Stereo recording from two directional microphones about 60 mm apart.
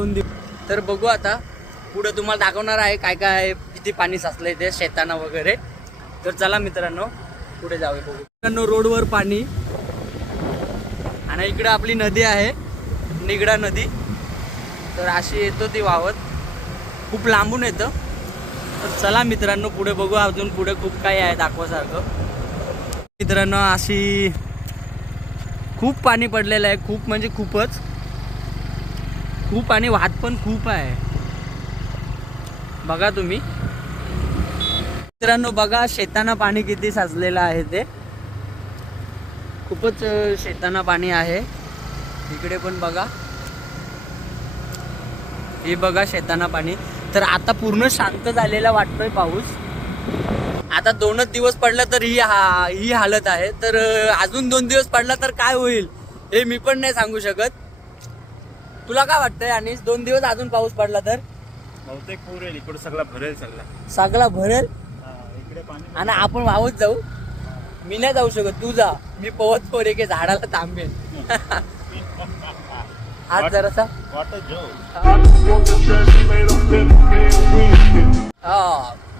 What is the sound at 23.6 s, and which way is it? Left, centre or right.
Speech, centre.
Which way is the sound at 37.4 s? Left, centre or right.
Centre.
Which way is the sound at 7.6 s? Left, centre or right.
Right.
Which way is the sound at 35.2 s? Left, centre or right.
Centre.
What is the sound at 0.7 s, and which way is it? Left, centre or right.
A man's voice, centre.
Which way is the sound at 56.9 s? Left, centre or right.
Centre.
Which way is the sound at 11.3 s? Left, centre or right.
Centre.